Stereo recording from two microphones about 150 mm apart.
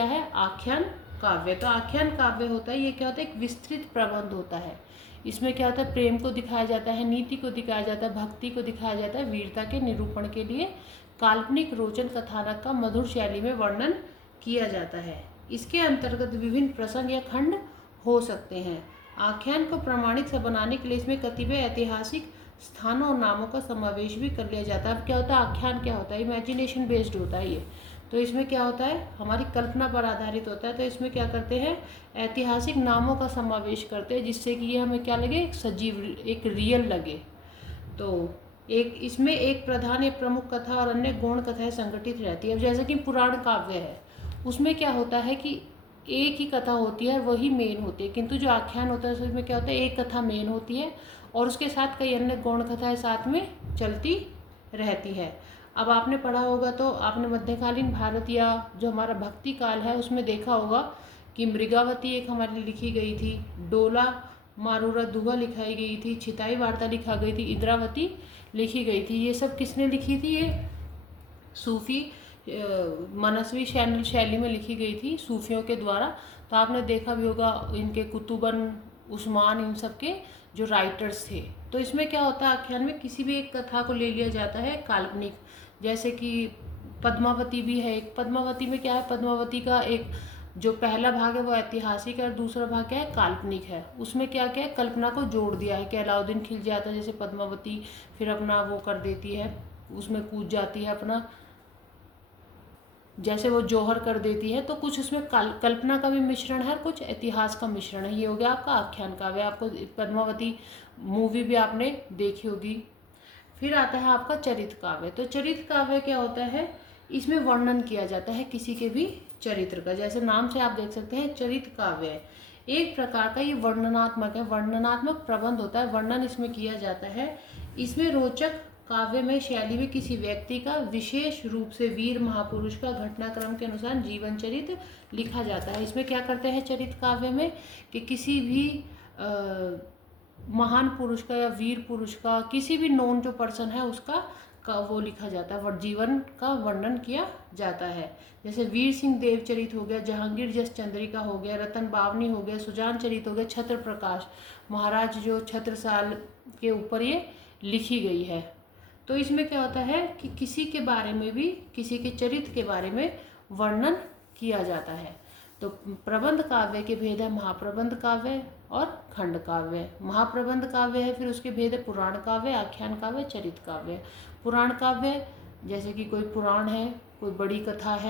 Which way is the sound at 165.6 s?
50° left (ahead or behind).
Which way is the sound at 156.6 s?
50° left (ahead or behind).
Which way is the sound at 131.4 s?
70° left (ahead or behind).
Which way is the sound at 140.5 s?
55° left (ahead or behind).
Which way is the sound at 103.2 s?
40° left (ahead or behind).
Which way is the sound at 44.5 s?
40° left (ahead or behind).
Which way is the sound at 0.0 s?
45° left (ahead or behind).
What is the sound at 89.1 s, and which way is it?
A woman's voice, 45° left (ahead or behind).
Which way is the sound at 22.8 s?
50° left (ahead or behind).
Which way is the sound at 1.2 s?
60° left (ahead or behind).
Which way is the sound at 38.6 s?
55° left (ahead or behind).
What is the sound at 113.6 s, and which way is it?
A woman's voice, 60° left (ahead or behind).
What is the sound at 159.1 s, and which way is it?
A woman's voice, 55° left (ahead or behind).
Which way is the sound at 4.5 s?
45° left (ahead or behind).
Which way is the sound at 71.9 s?
60° left (ahead or behind).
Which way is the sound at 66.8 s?
45° left (ahead or behind).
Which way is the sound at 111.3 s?
45° left (ahead or behind).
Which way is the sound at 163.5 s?
45° left (ahead or behind).